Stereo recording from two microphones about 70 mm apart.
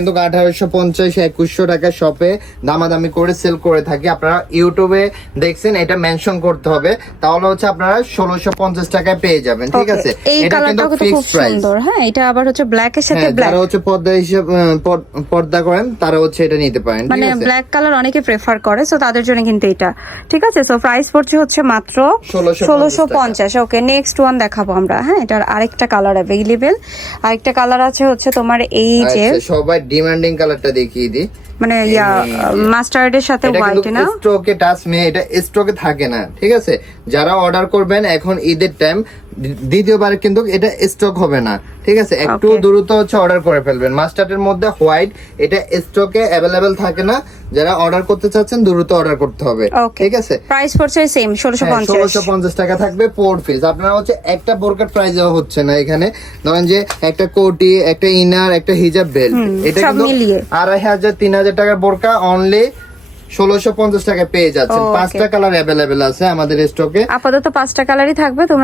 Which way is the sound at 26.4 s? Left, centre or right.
Right.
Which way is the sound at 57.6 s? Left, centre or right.
Right.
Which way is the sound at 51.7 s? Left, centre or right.
Right.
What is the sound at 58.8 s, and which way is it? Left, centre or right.
Speech, centre.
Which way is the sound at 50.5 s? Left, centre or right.
Right.